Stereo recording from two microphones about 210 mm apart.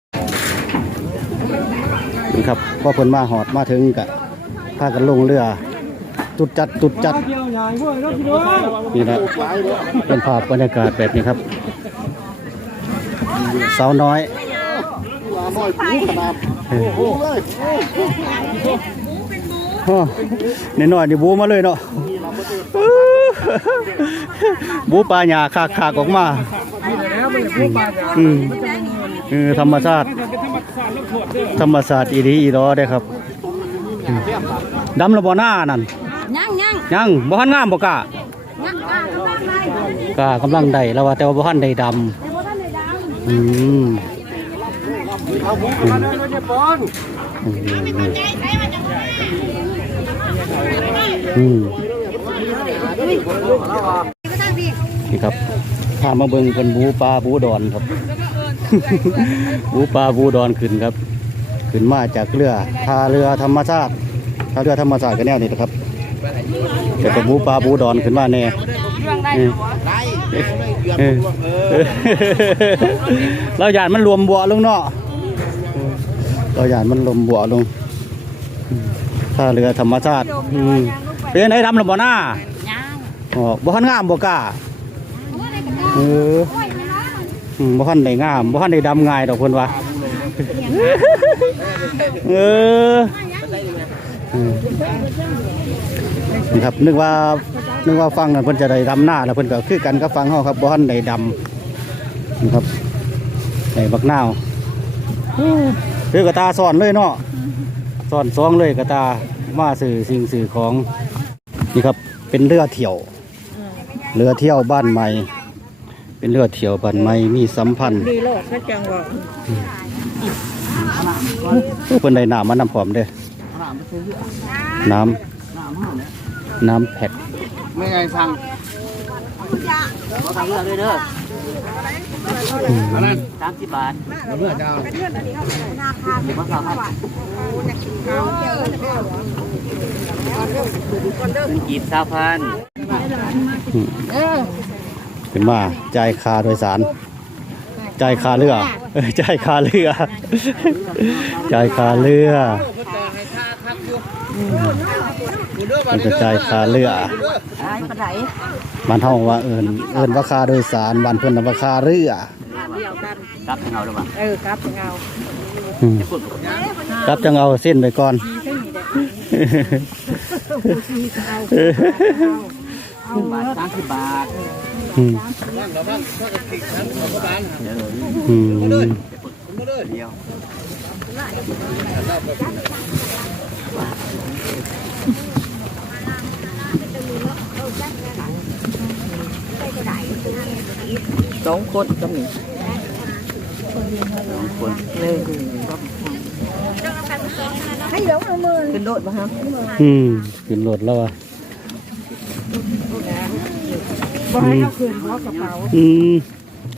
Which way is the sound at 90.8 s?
5° left (ahead or behind).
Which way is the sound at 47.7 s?
35° right (ahead or behind).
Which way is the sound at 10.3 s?
10° right (ahead or behind).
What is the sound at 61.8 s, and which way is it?
Speech, 20° left (ahead or behind).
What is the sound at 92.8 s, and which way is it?
Speech, 5° right (ahead or behind).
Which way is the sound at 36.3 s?
25° right (ahead or behind).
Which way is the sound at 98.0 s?
15° left (ahead or behind).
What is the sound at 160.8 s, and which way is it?
Speech, 20° left (ahead or behind).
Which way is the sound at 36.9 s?
10° right (ahead or behind).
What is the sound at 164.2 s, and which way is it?
Speech, 10° right (ahead or behind).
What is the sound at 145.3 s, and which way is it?
Speech, 10° left (ahead or behind).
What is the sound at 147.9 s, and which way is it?
Speech, 10° left (ahead or behind).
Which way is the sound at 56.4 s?
50° left (ahead or behind).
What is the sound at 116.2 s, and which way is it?
Speech, 5° left (ahead or behind).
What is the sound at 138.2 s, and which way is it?
Vehicle, 20° right (ahead or behind).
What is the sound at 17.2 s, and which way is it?
Speech, 20° left (ahead or behind).